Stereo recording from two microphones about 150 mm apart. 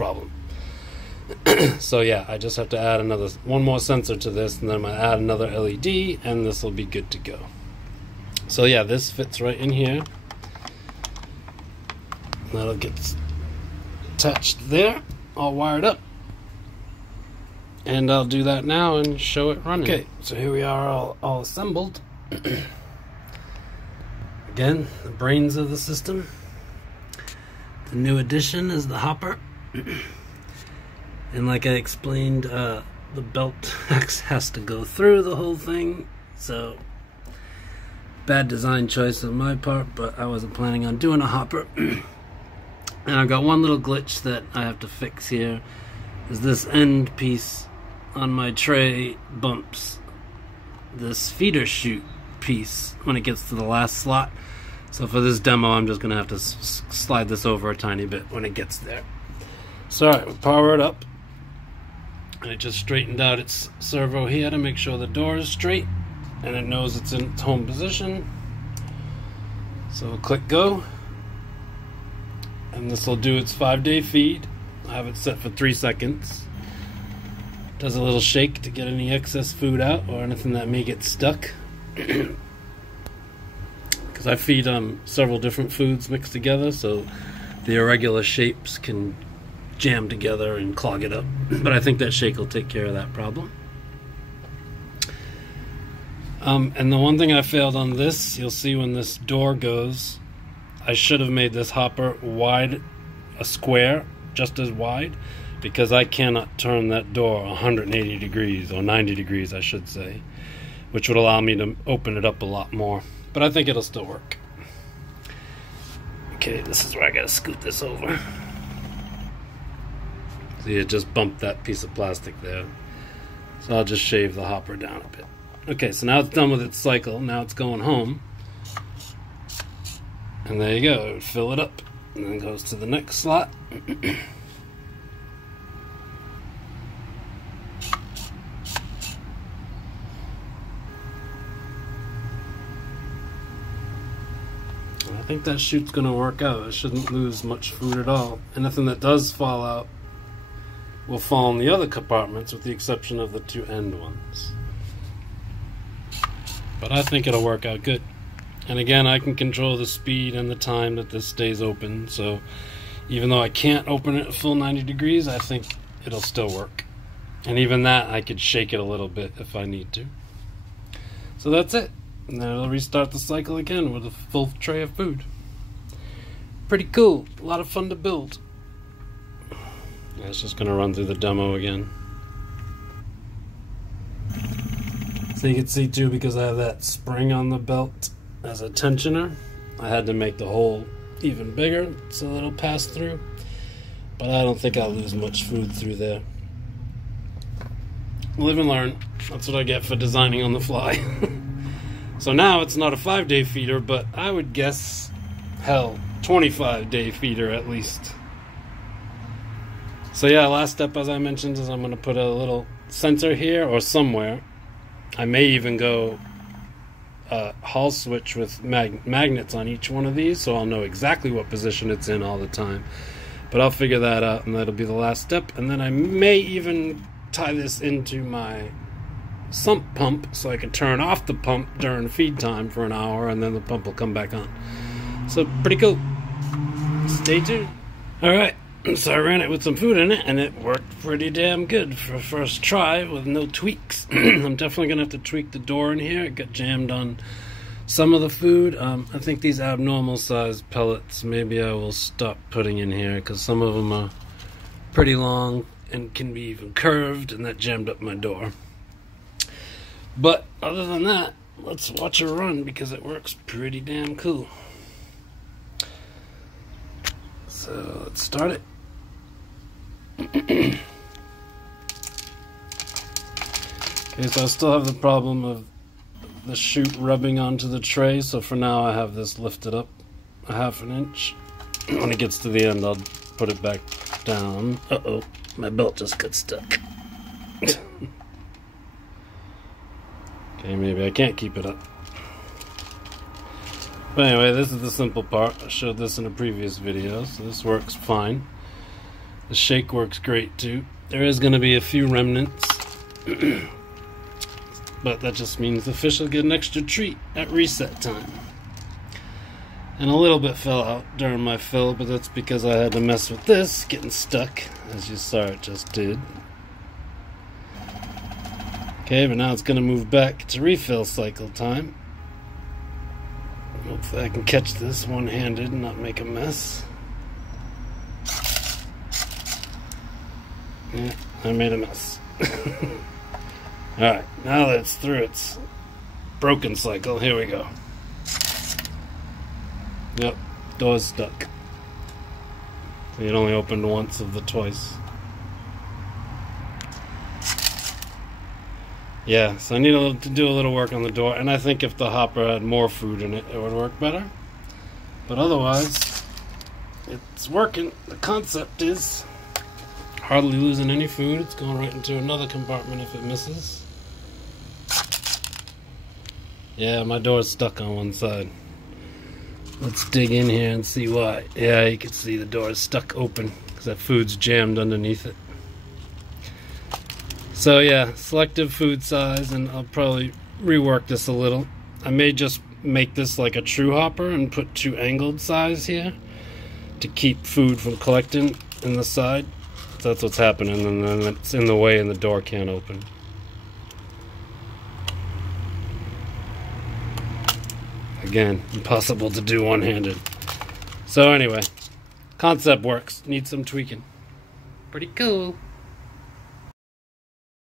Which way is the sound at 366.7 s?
40° left (ahead or behind).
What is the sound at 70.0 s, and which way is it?
Speech, 5° left (ahead or behind).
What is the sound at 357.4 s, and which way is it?
Speech, 5° left (ahead or behind).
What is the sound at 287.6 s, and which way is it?
Speech, 10° left (ahead or behind).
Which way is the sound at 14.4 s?
5° left (ahead or behind).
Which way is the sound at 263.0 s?
Centre (ahead or behind).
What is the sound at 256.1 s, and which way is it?
Speech, 5° left (ahead or behind).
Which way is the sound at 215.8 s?
Centre (ahead or behind).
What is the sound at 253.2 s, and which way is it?
Speech, 25° left (ahead or behind).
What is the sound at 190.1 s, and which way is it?
Speech, 25° left (ahead or behind).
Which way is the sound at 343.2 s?
Centre (ahead or behind).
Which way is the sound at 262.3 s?
20° left (ahead or behind).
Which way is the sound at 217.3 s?
5° left (ahead or behind).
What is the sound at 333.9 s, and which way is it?
Speech, centre (ahead or behind).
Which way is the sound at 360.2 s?
10° left (ahead or behind).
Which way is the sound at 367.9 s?
10° left (ahead or behind).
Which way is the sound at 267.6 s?
10° left (ahead or behind).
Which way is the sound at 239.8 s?
5° left (ahead or behind).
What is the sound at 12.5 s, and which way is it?
Speech, centre (ahead or behind).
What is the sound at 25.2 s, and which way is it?
Speech, 5° right (ahead or behind).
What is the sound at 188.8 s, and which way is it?
A man's voice, centre (ahead or behind).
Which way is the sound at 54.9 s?
5° left (ahead or behind).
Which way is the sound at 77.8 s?
5° left (ahead or behind).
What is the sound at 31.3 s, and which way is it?
Speech, centre (ahead or behind).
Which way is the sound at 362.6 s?
25° left (ahead or behind).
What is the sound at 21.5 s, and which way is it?
Speech, 15° right (ahead or behind).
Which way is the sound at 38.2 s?
30° left (ahead or behind).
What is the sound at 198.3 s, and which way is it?
Speech, 20° left (ahead or behind).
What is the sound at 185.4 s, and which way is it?
Speech, 15° right (ahead or behind).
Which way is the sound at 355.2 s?
5° left (ahead or behind).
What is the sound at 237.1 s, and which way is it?
Speech, 5° left (ahead or behind).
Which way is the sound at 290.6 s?
5° left (ahead or behind).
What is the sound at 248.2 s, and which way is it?
Speech, 30° left (ahead or behind).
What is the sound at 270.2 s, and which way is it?
Speech, 5° left (ahead or behind).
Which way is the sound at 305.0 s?
5° left (ahead or behind).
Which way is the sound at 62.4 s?
5° left (ahead or behind).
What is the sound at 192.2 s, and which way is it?
Speech, 20° left (ahead or behind).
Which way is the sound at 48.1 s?
5° left (ahead or behind).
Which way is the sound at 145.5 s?
10° left (ahead or behind).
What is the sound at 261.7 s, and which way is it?
Speech, 55° left (ahead or behind).